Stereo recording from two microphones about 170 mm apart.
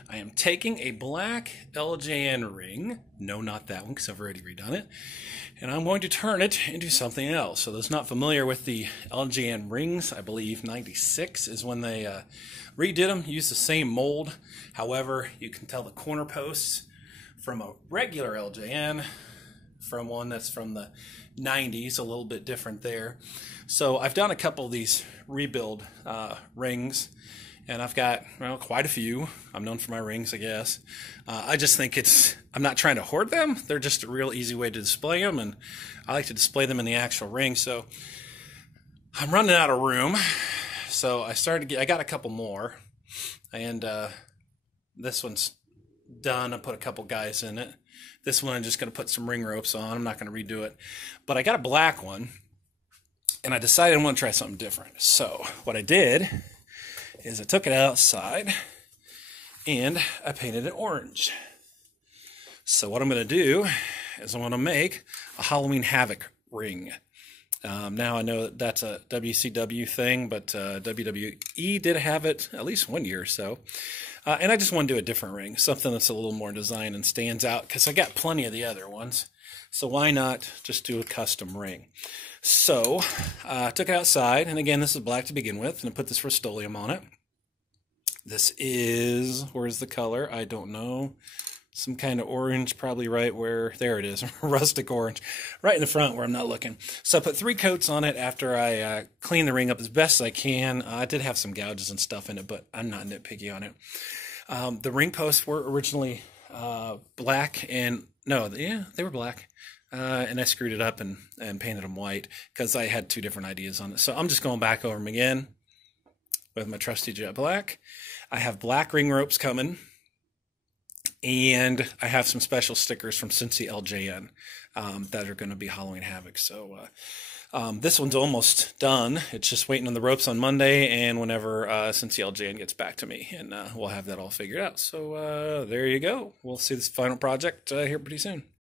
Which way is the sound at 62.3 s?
30° right (ahead or behind).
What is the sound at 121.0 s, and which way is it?
Speech, 5° right (ahead or behind).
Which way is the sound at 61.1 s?
45° right (ahead or behind).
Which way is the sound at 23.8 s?
5° right (ahead or behind).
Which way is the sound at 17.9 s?
5° left (ahead or behind).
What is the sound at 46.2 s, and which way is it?
Speech, centre (ahead or behind).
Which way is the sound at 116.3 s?
Centre (ahead or behind).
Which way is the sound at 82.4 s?
10° right (ahead or behind).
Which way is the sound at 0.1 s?
5° right (ahead or behind).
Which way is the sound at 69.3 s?
5° right (ahead or behind).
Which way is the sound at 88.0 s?
5° left (ahead or behind).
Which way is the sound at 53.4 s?
10° right (ahead or behind).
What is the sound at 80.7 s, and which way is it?
Speech, 5° right (ahead or behind).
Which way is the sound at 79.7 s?
35° right (ahead or behind).